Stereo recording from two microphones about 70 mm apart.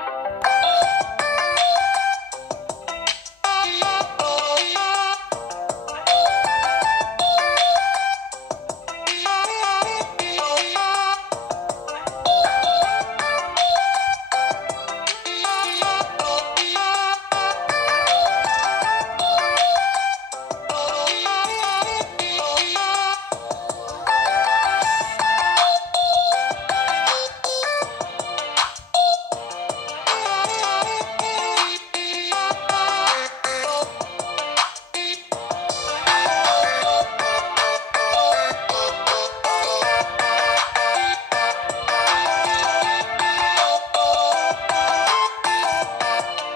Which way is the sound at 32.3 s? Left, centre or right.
Left.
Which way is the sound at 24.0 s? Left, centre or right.
Left.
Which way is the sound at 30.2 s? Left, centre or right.
Left.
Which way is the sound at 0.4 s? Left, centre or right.
Left.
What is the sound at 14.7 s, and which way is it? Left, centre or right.
Music, left.